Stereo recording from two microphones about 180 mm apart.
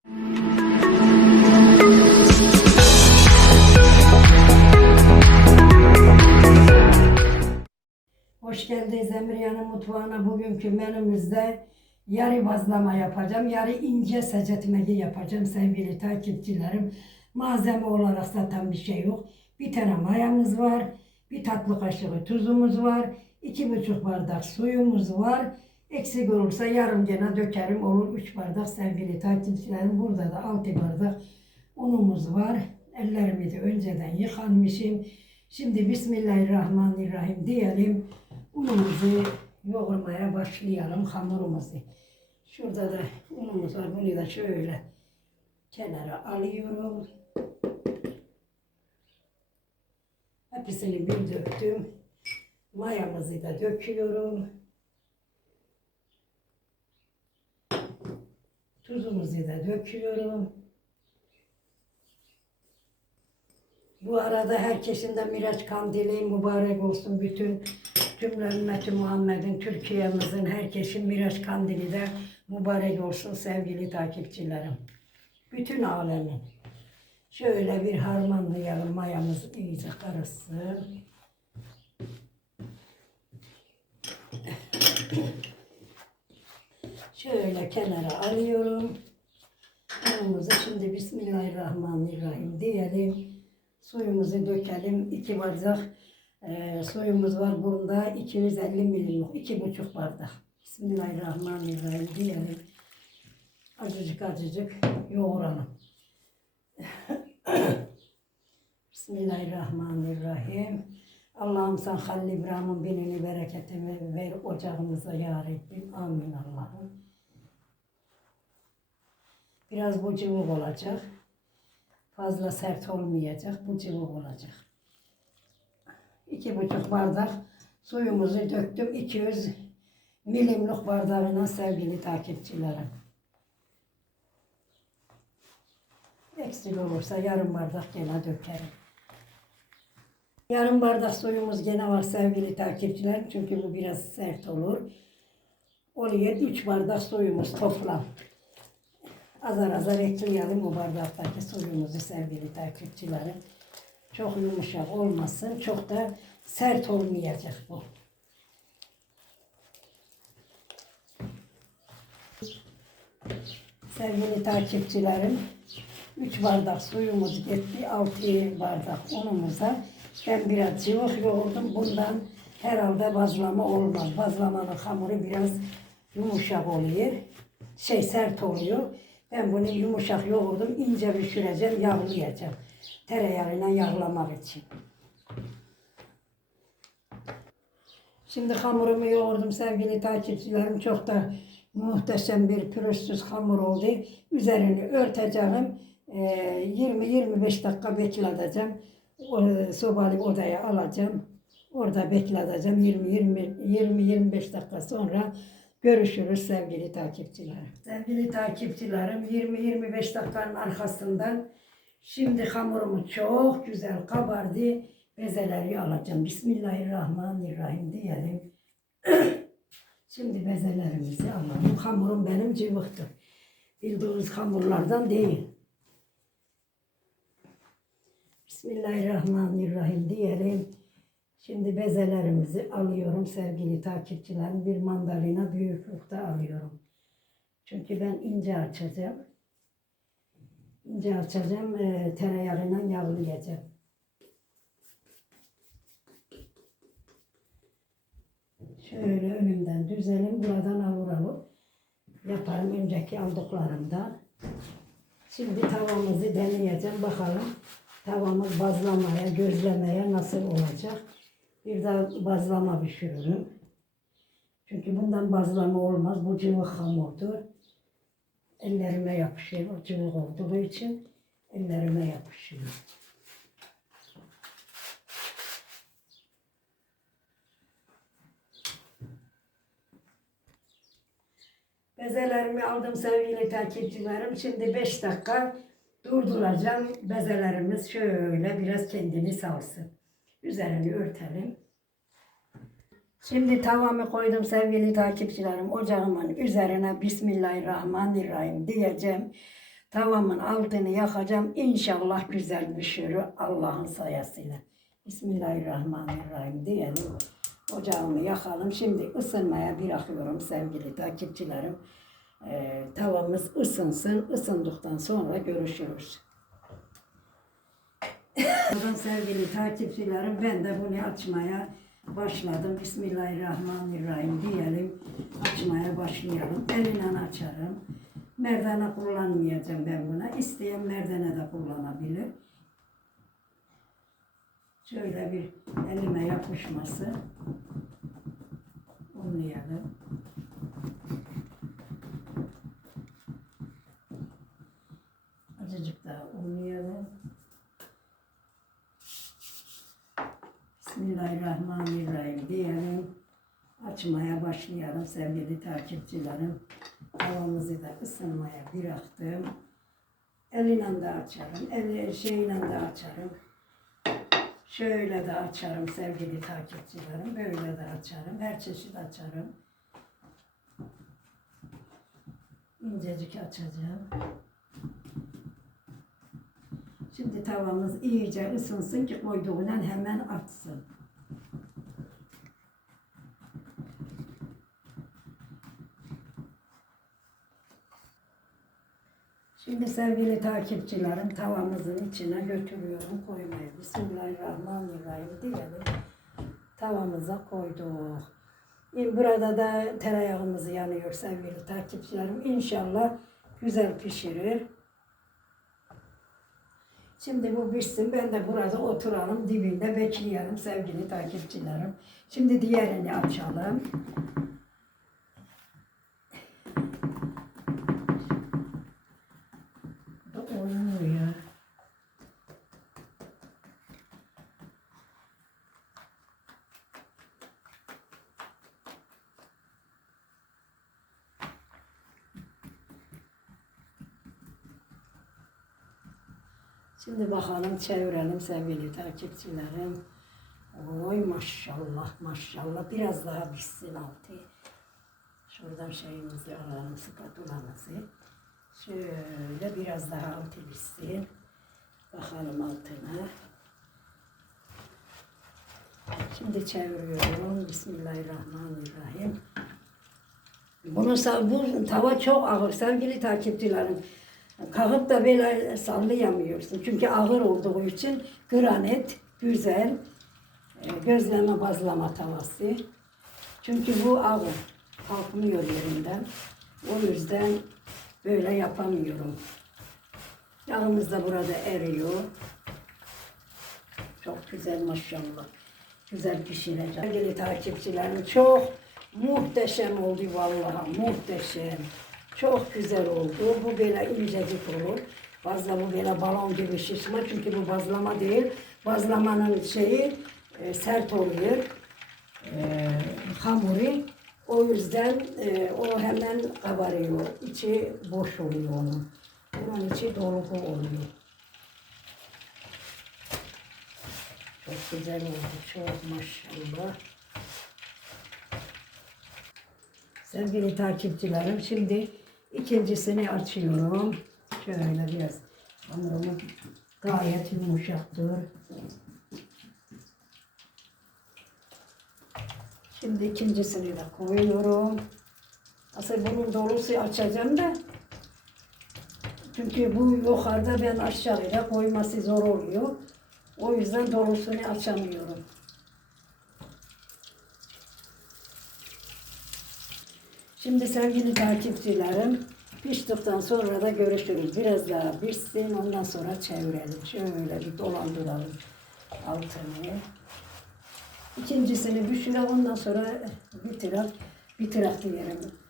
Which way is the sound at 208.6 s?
5° left (ahead or behind).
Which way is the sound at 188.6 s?
35° left (ahead or behind).